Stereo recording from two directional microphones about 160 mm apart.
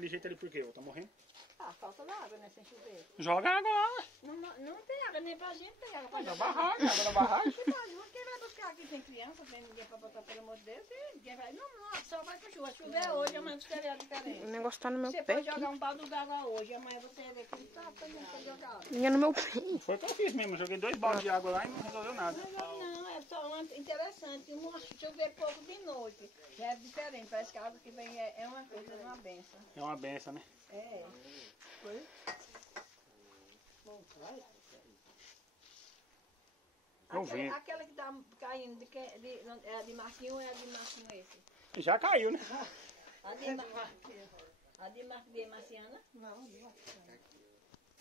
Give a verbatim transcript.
De jeito ali por quê? Tá morrendo? Ah, falta da água, né? Sem chover. Joga água lá. Não, não, não tem água nem pra gente, tem água pra gente. Barragem, água na barragem. Quem vai buscar aqui? Tem criança, tem ninguém pra botar, pelo amor de Deus. E ninguém vai. Não, não, só vai pra chuva. Chover é hoje, amanhã você é diferente. O negócio tá no meu você pé. Você pode jogar um balde d'água hoje, amanhã você é daqui. Tá, tá, tá jogado. E é no meu pé. Foi o que eu fiz mesmo. Joguei dois baldes de água lá e não resolveu nada. Não, não, é só interessante. Um chover pouco de noite. Já é diferente. Parece que a água que vem é, é uma coisa, é uma benção. É uma benção, né? É. Foi? Bom, vai. Aquela, aquela que tá caindo de, de, de, é de Marquinho ou é a de Marquinho esse? Já caiu, né? A de, a de, Mar, a de Mar, de Marciana? Não, de Marciana.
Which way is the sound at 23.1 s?
45° left (ahead or behind).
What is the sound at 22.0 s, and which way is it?
Speech, 10° right (ahead or behind).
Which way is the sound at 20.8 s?
5° left (ahead or behind).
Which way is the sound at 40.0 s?
40° right (ahead or behind).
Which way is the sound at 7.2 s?
30° right (ahead or behind).